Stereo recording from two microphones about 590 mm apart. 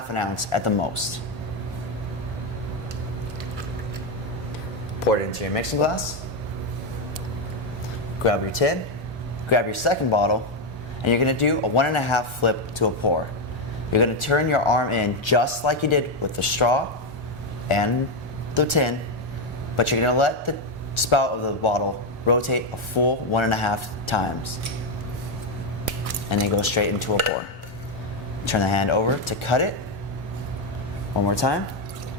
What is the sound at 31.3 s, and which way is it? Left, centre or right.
Speech, left.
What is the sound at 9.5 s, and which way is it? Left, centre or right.
A man's voice, left.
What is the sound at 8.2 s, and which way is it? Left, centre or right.
Speech, left.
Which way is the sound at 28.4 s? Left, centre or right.
Left.